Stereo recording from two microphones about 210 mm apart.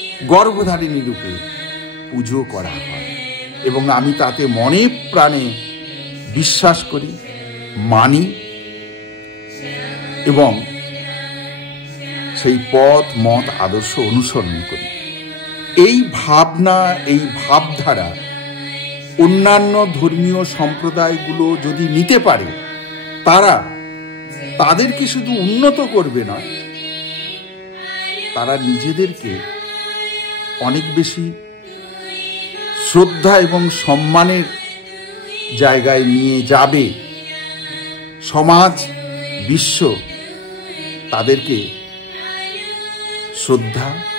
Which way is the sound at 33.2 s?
25° left (ahead or behind).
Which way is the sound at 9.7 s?
50° left (ahead or behind).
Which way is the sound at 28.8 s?
25° left (ahead or behind).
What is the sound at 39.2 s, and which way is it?
Music, 50° left (ahead or behind).